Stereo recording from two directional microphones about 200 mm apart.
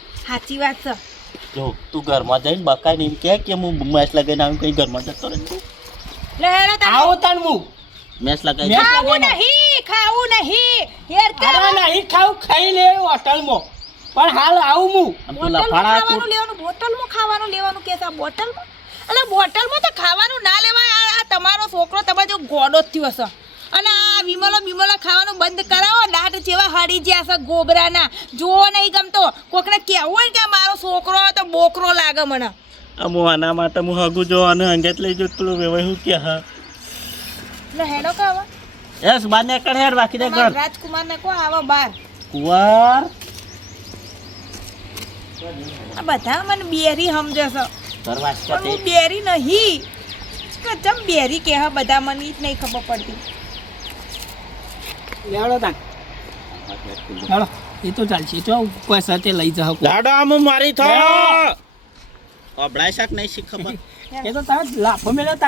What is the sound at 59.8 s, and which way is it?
Speech, 45° right (ahead or behind).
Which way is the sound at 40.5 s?
20° right (ahead or behind).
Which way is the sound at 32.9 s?
Centre (ahead or behind).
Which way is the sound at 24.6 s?
25° right (ahead or behind).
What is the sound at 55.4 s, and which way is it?
Speech, 15° right (ahead or behind).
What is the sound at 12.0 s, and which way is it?
Speech, 30° right (ahead or behind).